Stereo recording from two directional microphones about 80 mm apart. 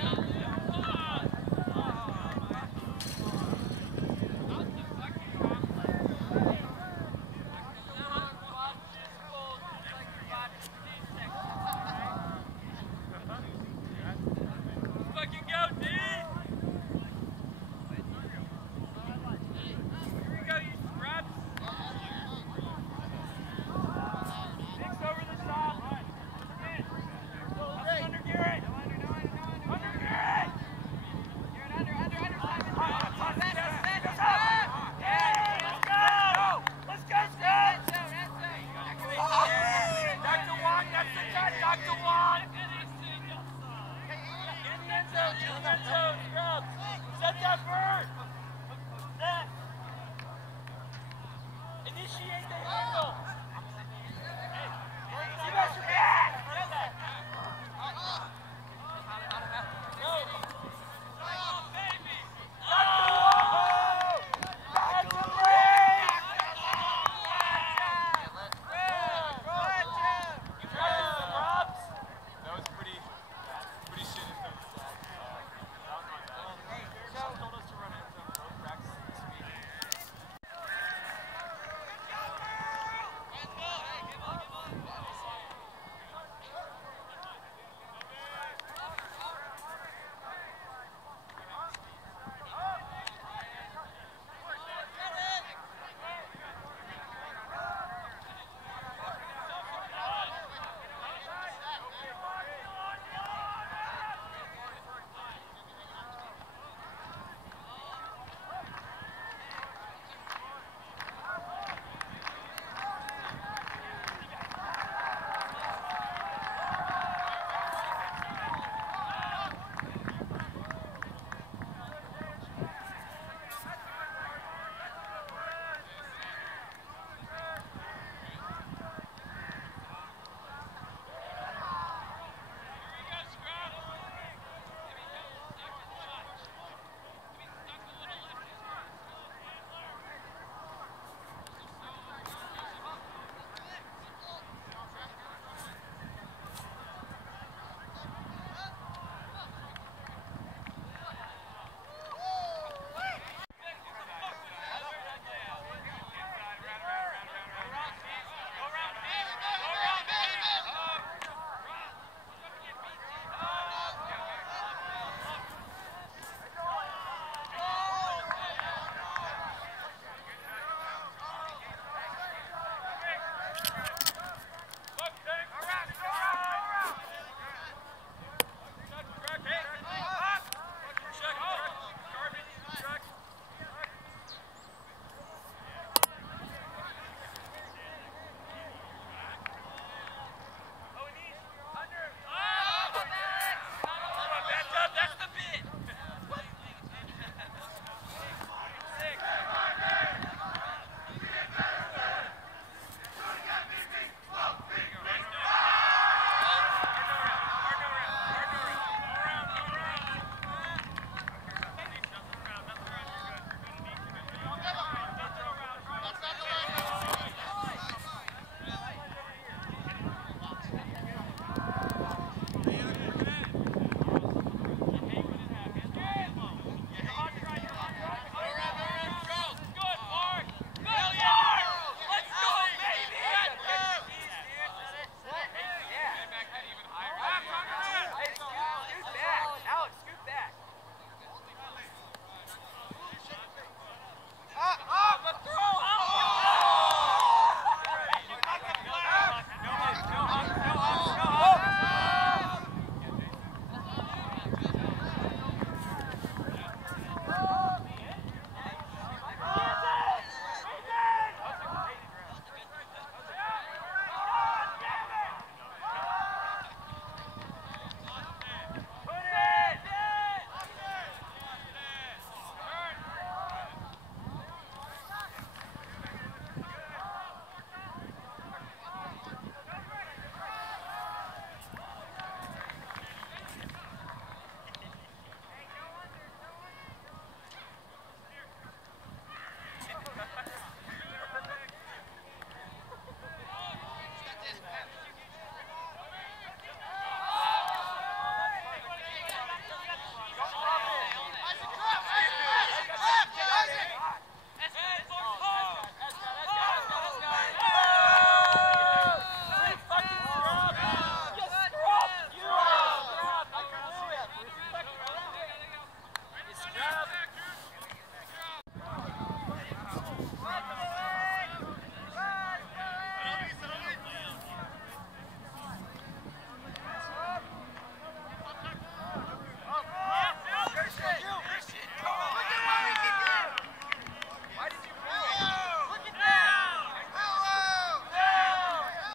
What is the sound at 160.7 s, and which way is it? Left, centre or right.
Honk, centre.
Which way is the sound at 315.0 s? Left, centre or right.
Left.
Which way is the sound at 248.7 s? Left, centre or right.
Centre.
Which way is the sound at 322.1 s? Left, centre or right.
Centre.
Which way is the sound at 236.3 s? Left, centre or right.
Centre.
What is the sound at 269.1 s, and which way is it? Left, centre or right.
Run, left.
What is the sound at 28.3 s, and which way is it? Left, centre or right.
Boat, left.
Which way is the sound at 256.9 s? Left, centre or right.
Right.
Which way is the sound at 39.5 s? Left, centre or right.
Left.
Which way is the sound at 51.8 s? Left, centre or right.
Left.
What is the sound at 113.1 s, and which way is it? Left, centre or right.
Run, right.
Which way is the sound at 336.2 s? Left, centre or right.
Centre.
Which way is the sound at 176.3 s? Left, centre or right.
Centre.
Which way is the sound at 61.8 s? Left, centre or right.
Left.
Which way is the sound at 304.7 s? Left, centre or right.
Left.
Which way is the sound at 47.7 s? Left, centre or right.
Left.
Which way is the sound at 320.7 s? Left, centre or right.
Centre.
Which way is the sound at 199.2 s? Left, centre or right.
Right.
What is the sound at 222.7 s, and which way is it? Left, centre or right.
Run, right.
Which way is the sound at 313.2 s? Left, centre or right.
Left.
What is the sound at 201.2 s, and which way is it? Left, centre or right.
Battle cry, right.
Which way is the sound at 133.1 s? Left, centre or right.
Centre.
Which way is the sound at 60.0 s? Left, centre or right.
Left.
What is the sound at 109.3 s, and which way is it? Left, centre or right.
Honk, right.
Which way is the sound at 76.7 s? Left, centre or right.
Centre.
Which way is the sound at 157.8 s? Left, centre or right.
Centre.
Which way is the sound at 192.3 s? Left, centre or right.
Centre.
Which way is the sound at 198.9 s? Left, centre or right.
Centre.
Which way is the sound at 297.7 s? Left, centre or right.
Centre.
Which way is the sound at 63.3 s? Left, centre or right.
Left.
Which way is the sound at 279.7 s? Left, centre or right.
Right.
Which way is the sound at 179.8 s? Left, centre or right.
Centre.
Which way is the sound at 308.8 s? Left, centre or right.
Left.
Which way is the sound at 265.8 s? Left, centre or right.
Right.